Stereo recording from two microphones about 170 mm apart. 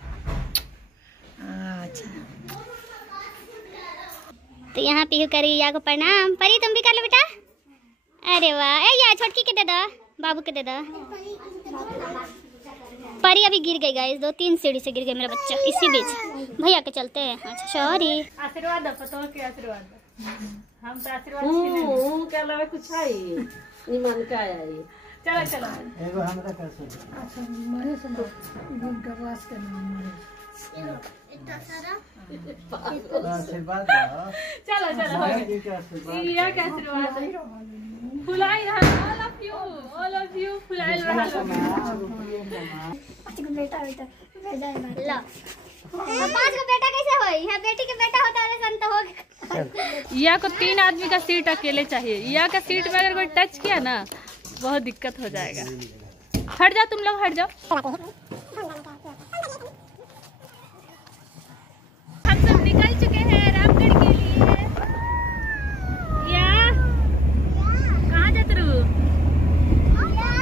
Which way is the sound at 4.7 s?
10° left (ahead or behind).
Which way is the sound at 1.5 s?
10° left (ahead or behind).